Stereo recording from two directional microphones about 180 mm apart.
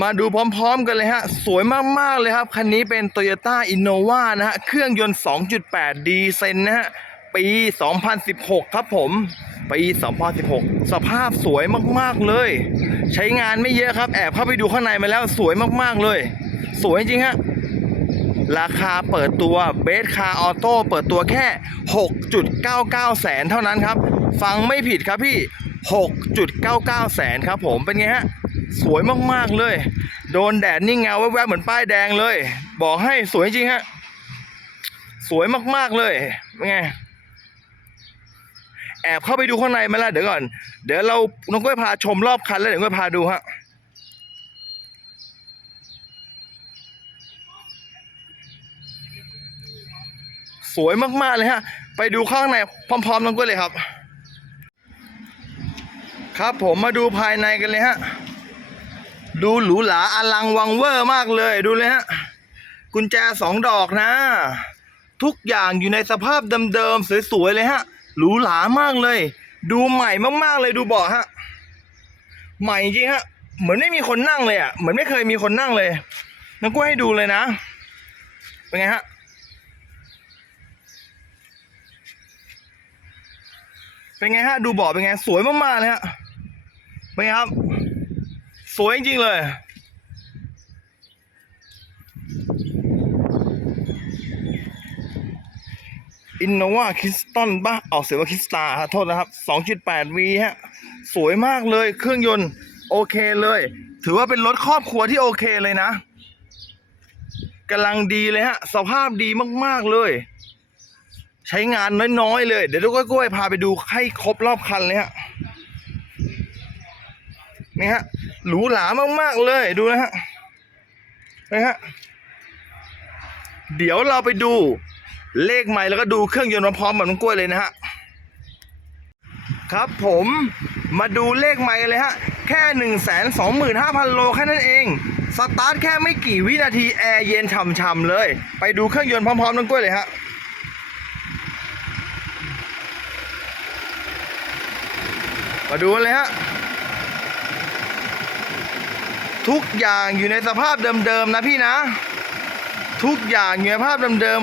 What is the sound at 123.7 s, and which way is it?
Speech, 5° right (ahead or behind).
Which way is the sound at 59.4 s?
Centre (ahead or behind).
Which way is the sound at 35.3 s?
5° left (ahead or behind).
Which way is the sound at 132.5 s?
15° left (ahead or behind).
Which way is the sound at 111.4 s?
Centre (ahead or behind).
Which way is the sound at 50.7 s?
5° left (ahead or behind).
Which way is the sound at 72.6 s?
10° left (ahead or behind).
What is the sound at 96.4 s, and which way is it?
Speech, 10° left (ahead or behind).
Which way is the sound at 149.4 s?
Centre (ahead or behind).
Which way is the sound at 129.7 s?
15° left (ahead or behind).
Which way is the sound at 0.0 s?
Centre (ahead or behind).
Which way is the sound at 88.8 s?
5° left (ahead or behind).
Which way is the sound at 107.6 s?
5° left (ahead or behind).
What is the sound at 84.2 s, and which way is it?
Speech, 20° left (ahead or behind).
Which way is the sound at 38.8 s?
5° left (ahead or behind).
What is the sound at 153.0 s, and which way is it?
Speech, centre (ahead or behind).